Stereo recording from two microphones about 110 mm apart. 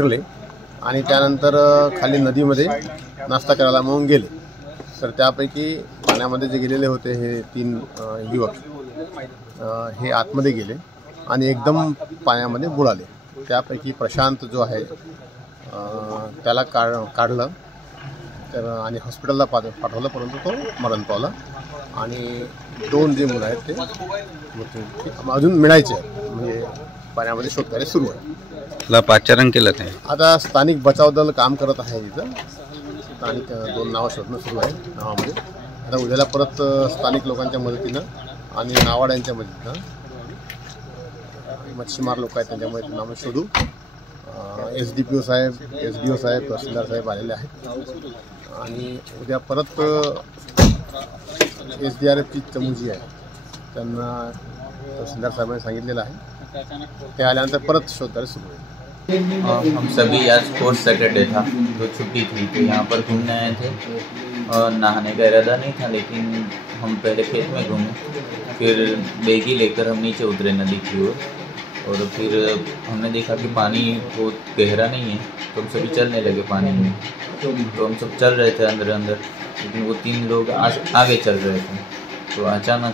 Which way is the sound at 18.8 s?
50° right (ahead or behind).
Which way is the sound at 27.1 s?
30° right (ahead or behind).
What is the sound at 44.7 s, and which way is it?
A man's voice, 55° right (ahead or behind).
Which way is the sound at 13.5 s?
65° right (ahead or behind).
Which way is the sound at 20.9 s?
60° right (ahead or behind).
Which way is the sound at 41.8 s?
55° right (ahead or behind).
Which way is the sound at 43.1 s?
60° right (ahead or behind).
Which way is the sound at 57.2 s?
50° right (ahead or behind).